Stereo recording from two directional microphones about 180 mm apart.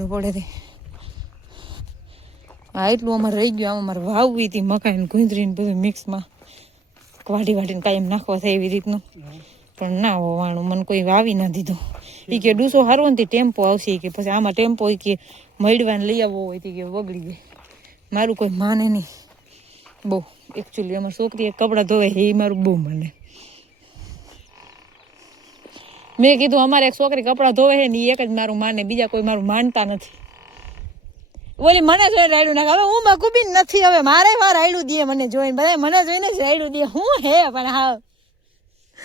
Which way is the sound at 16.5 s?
65° right (ahead or behind).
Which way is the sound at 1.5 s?
30° right (ahead or behind).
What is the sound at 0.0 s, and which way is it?
A woman's voice, 15° right (ahead or behind).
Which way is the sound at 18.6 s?
20° right (ahead or behind).